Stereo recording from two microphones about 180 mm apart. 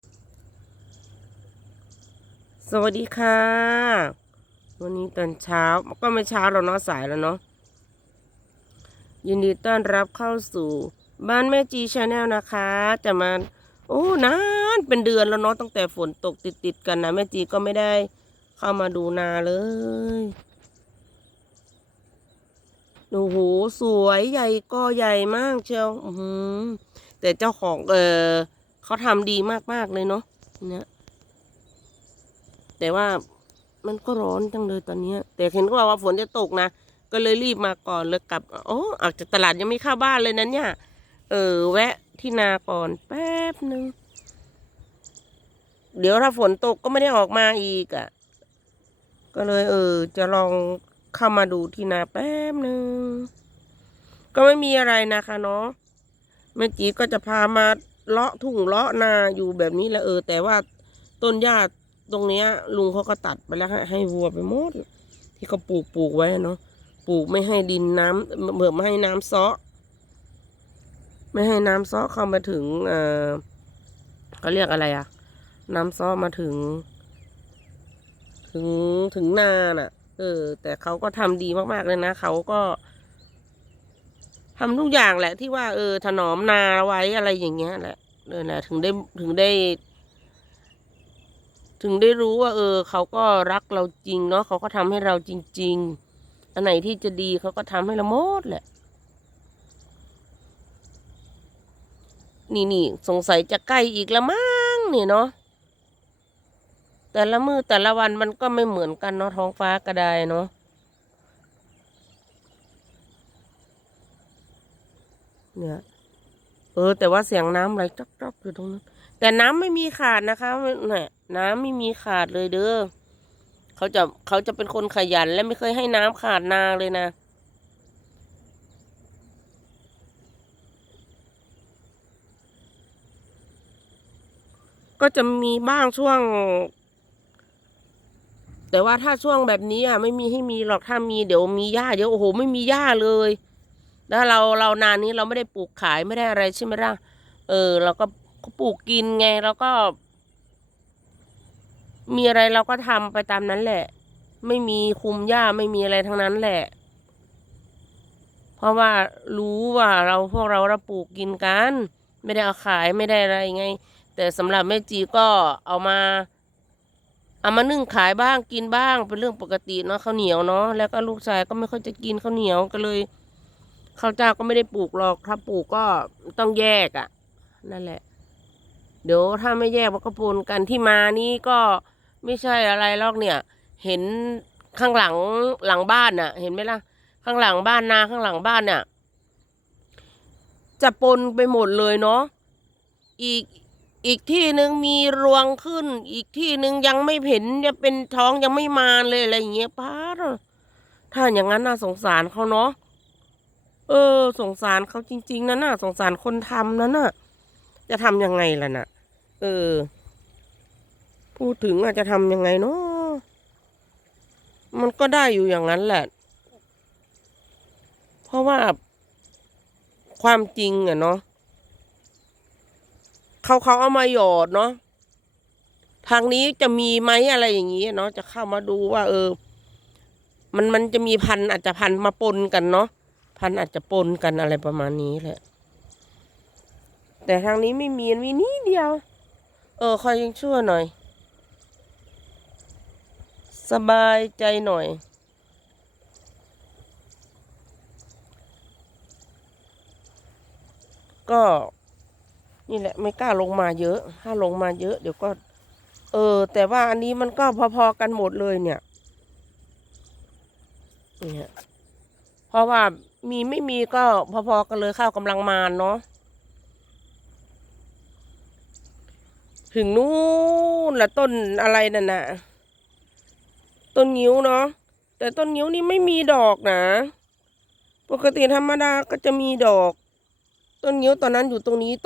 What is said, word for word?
สวัสดีค่ะวันนี้ตอนเช้าก็ไม่เช้าเราเนาะสายแล้วเนาะยินดีต้อนรับเข้าสู่บ้านแม่จีชาแนลนะคะจะมาโอ้นานเป็นเดือนแล้วเนาะตั้งแต่ฝนตกติดติดกันนะแม่จีก็ไม่ได้เข้ามาดูนาเลยโอ้โหสวยใหญ่ก็ใหญ่มากเชียวอือแต่เจ้าของเออเขาทำดีมากๆเลยเนาะเนี่ยแต่ว่ามันก็ร้อนจังเลยตอนนี้แต่เห็นก็บอกว่าฝนจะตกนะก็เลยรีบมาก่อนเลยกลับโอ้ออกจากตลาดยังไม่เข้าบ้านเลยนั้นเนี่ยเออแวะที่นาก่อนแป๊บนึงเดี๋ยวถ้าฝนตกก็ไม่ได้ออกมาอีกอ่ะก็เลยเออจะลองเข้ามาดูที่นาแป๊บนึงก็ไม่มีอะไรนะคะเนาะแม่จีก็จะพามาเลาะทุ่งเลาะนาอยู่แบบนี้แหละเออแต่ว่าต้นหญ้าตรงนี้ลุงเขาก็ตัดไปแล้วให้วัวไปหมดที่เขาปลูกปลูกไว้เนาะปลูกไม่ให้ดินน้ำเบื่อไม่ให้น้ำซ้อไม่ให้น้ำซ้อเข้ามาถึงเออเขาเรียกอะไรอะน้ำซ้อมาถึงถึงถึงนาน่ะเออแต่เขาก็ทำดีมากๆเลยนะเขาก็ทำทุกอย่างแหละที่ว่าเออถนอมนาไว้อะไรอย่างเงี้ยแหละเลยแหละถึงได้ถึงได้ถึงได้รู้ว่าเออเขาก็รักเราจริงเนาะเขาก็ทำให้เราจริงๆอันไหนที่จะดีเขาก็ทำให้เราหมดแหละนี่นี่สงสัยจะใกล้อีกละมั้งนี่เนาะแต่ละมื้อแต่ละวันมันก็ไม่เหมือนกันเนาะท้องฟ้าก็ได้เนาะเนี่ยเออแต่ว่าเสียงน้ำไหลจ๊อกๆอยู่ตรงนั้นแต่น้ำไม่มีขาดนะคะเนี่ยน้ำไม่มีขาดเลยเด้อเขาจะเขาจะเป็นคนขยันและไม่เคยให้น้ำขาดนาเลยนะก็จะมีบ้างช่วงแต่ว่าถ้าช่วงแบบนี้อ่ะไม่มีให้มีหรอกถ้ามีเดี๋ยวมีหญ้าเดี๋ยวโอ้โหไม่มีหญ้าเลยแล้วเราเรานานี้เราไม่ได้ปลูกขายไม่ได้อะไรใช่ไหมล่ะเออเราก็ปลูกกินไงแล้วก็มีอะไรเราก็ทำไปตามนั้นแหละไม่มีคุมหญ้าไม่มีอะไรทั้งนั้นแหละเพราะว่ารู้ว่าเราพวกเราเราปลูกกินกันไม่ได้เอาขายไม่ได้อะไรไงแต่สำหรับแม่จีก็เอามาเอามานึ่งขายบ้างกินบ้างเป็นเรื่องปกติเนาะข้าวเหนียวเนาะแล้วก็ลูกชายก็ไม่ค่อยจะกินข้าวเหนียวก็เลยข้าวเจ้าก็ไม่ได้ปลูกหรอกถ้าปลูกก็ต้องแยกอ่ะนั่นแหละเดี๋ยวถ้าไม่แยกมันก็ปนกันที่มานี่ก็ไม่ใช่อะไรหรอกเนี่ยเห็นข้างหลังหลังบ้านน่ะเห็นไหมล่ะข้างหลังบ้านนาข้างหลังบ้านเนี่ยจะปนไปหมดเลยเนาะอีกอีกที่หนึ่งมีรวงขึ้นอีกที่หนึ่งยังไม่เห็นจะเป็นท้องยังไม่มาเลยอะไรอย่างเงี้ยป้าถ้าอย่างนั้นน่าสงสารเขาเนาะเออสงสารเขาจริงๆนะน่ะสงสารคนทำนั่นน่ะจะทำยังไงล่ะน่ะเออพูดถึงอาจจะทำยังไงเนาะมันก็ได้อยู่อย่างนั้นแหละเพราะว่าความจริงอะเนาะเขาเขาเอามาหยอดเนาะทางนี้จะมีไหมอะไรอย่างนี้เนาะจะเข้ามาดูว่าเออมันมันจะมีพันอาจจะพันมาปนกันเนาะพันอาจจะปนกันอะไรประมาณนี้แหละแต่ทางนี้ไม่มีมีนิดเดียวเออคอยยังชั่วหน่อยสบายใจหน่อยก็นี่แหละไม่กล้าลงมาเยอะถ้าลงมาเยอะเดี๋ยวก็เออแต่ว่าอันนี้มันก็พอๆกันหมดเลยเนี่ยเนี่ยเพราะว่ามีไม่มีก็พอๆกันเลยข้าวกำลังมาเนาะถึงนู้นละต้นอะไรนั่นน่ะต้นงิ้วเนาะแต่ต้นงิ้วนี่ไม่มีดอกนะปกติธรรมดาก็จะมีดอกต้นงิ้วตอนนั้นอยู่ตรงนี้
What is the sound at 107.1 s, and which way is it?
Speech, 5° right (ahead or behind).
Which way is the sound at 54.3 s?
10° left (ahead or behind).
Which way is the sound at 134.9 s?
10° left (ahead or behind).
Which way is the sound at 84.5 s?
5° left (ahead or behind).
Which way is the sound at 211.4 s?
10° left (ahead or behind).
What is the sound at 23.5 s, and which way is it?
Speech, 20° left (ahead or behind).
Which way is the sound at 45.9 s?
10° left (ahead or behind).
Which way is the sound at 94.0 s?
5° right (ahead or behind).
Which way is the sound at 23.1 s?
20° left (ahead or behind).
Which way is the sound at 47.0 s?
10° left (ahead or behind).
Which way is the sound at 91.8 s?
Centre (ahead or behind).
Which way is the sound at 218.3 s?
10° right (ahead or behind).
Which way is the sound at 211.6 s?
10° left (ahead or behind).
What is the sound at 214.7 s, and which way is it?
Speech, 5° left (ahead or behind).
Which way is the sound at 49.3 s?
15° left (ahead or behind).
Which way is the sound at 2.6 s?
10° left (ahead or behind).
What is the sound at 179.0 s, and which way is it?
Speech, 15° left (ahead or behind).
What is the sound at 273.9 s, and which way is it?
Speech, 5° left (ahead or behind).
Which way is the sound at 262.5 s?
5° left (ahead or behind).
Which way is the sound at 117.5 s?
10° left (ahead or behind).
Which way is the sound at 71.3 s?
15° left (ahead or behind).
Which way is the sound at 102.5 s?
Centre (ahead or behind).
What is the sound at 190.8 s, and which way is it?
Speech, 15° left (ahead or behind).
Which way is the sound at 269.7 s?
5° left (ahead or behind).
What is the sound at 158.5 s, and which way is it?
Speech, 10° left (ahead or behind).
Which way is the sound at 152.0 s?
Centre (ahead or behind).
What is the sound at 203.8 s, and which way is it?
Speech, 10° left (ahead or behind).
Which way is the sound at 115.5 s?
15° left (ahead or behind).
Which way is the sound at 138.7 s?
30° left (ahead or behind).